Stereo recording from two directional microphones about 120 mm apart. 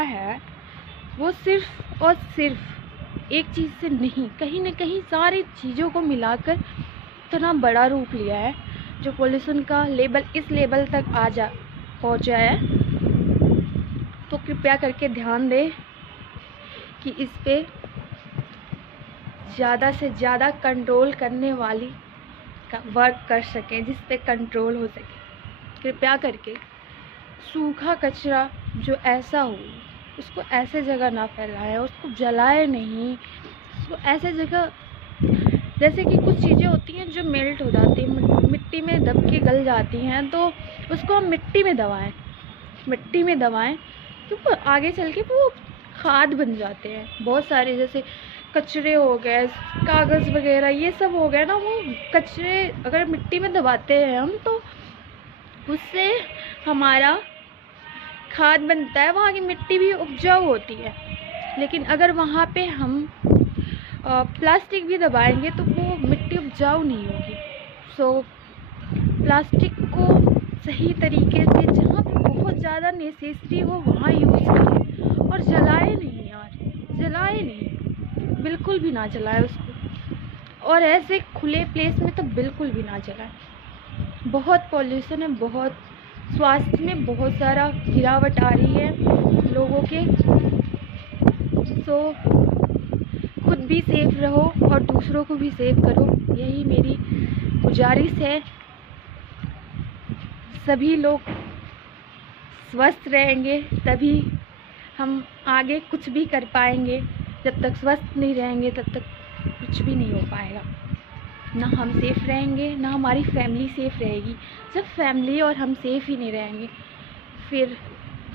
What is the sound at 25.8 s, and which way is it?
A woman's voice, 40° right (ahead or behind).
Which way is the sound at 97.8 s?
40° right (ahead or behind).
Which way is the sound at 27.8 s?
40° right (ahead or behind).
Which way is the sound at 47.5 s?
50° right (ahead or behind).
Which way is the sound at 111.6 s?
45° right (ahead or behind).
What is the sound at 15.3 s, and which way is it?
A woman's voice, 45° right (ahead or behind).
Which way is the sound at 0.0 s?
35° right (ahead or behind).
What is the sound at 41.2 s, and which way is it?
A woman's voice, 45° right (ahead or behind).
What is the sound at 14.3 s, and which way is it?
Speech, 30° right (ahead or behind).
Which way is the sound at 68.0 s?
55° right (ahead or behind).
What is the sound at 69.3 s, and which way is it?
A woman's voice, 45° right (ahead or behind).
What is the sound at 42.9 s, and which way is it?
A woman's voice, 45° right (ahead or behind).